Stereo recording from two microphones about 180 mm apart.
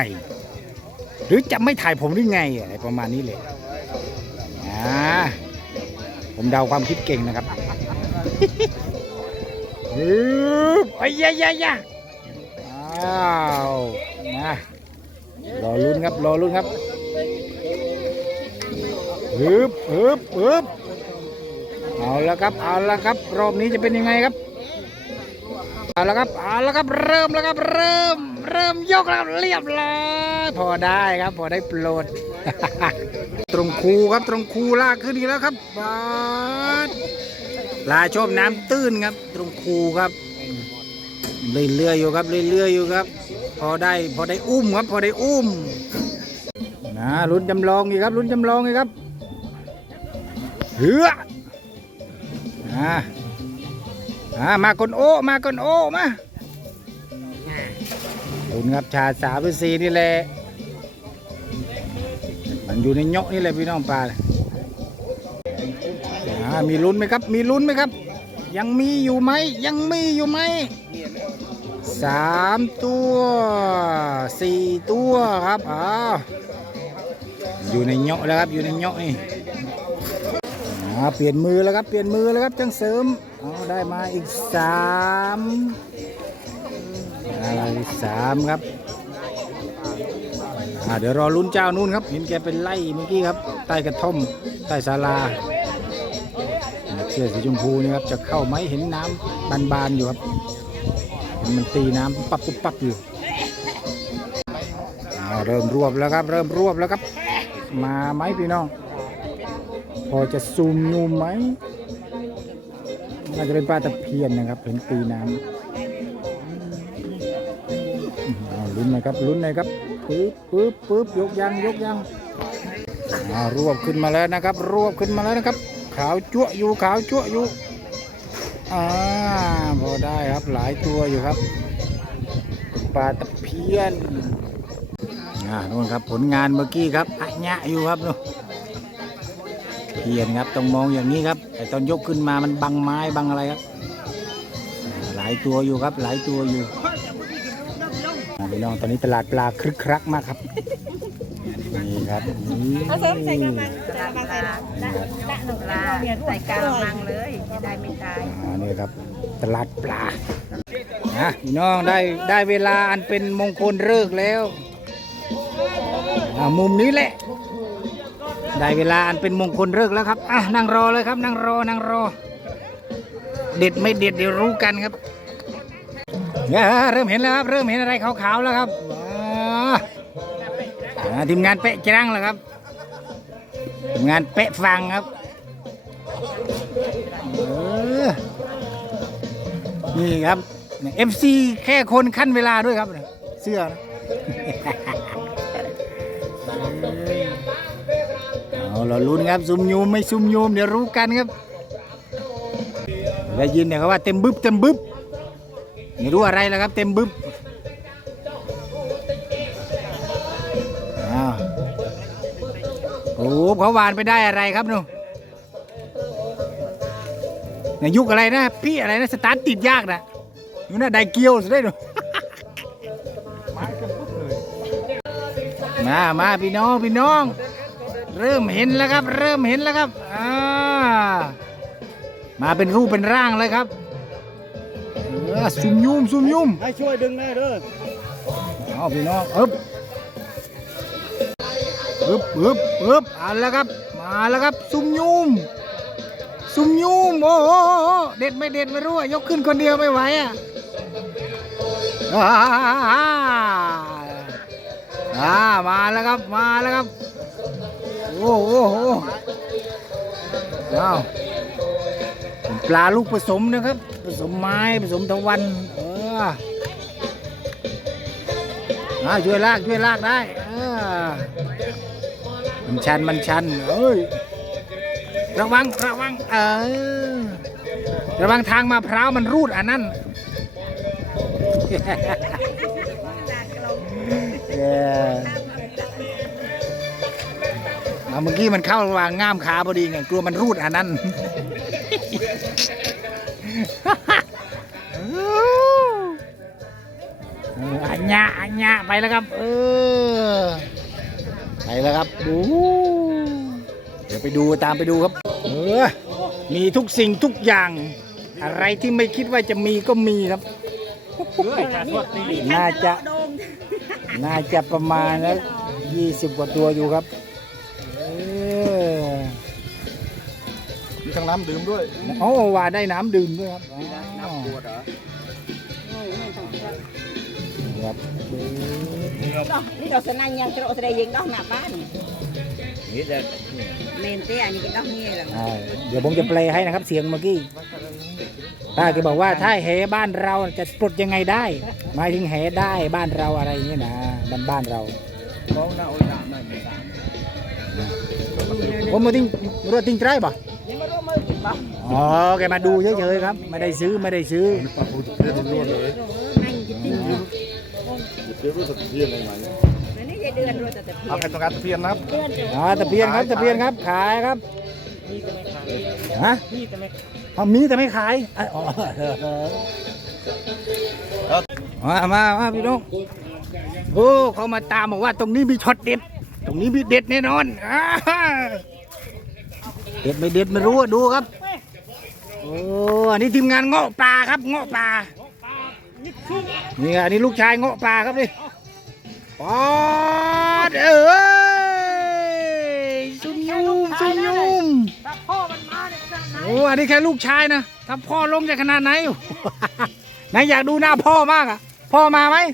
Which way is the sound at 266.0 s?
5° left (ahead or behind).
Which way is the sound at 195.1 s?
25° right (ahead or behind).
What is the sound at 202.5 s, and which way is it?
Music, 15° right (ahead or behind).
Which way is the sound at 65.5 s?
40° left (ahead or behind).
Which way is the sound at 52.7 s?
Centre (ahead or behind).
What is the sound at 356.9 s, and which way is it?
Music, 70° right (ahead or behind).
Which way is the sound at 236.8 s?
50° right (ahead or behind).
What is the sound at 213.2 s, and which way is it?
Speech, 15° right (ahead or behind).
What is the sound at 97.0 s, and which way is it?
Speech, 10° right (ahead or behind).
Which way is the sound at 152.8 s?
25° right (ahead or behind).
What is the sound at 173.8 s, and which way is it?
Speech, centre (ahead or behind).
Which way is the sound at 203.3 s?
5° left (ahead or behind).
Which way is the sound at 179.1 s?
Centre (ahead or behind).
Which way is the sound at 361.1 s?
5° left (ahead or behind).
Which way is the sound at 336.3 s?
10° right (ahead or behind).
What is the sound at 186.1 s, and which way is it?
Music, 25° right (ahead or behind).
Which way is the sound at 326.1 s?
65° right (ahead or behind).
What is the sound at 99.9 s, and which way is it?
Speech, 10° right (ahead or behind).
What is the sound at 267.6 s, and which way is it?
Music, 35° right (ahead or behind).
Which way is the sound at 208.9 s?
15° right (ahead or behind).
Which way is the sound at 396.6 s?
5° right (ahead or behind).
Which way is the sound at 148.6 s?
10° left (ahead or behind).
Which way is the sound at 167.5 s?
20° right (ahead or behind).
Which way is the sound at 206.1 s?
5° left (ahead or behind).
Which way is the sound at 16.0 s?
5° right (ahead or behind).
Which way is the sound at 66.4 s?
Centre (ahead or behind).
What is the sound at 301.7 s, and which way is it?
Speech, 5° left (ahead or behind).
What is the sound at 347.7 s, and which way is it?
Music, 70° right (ahead or behind).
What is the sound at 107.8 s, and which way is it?
Speech, 5° right (ahead or behind).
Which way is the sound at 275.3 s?
Centre (ahead or behind).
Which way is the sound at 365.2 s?
70° right (ahead or behind).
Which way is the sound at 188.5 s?
20° right (ahead or behind).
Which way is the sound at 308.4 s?
5° right (ahead or behind).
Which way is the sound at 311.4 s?
35° right (ahead or behind).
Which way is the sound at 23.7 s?
5° right (ahead or behind).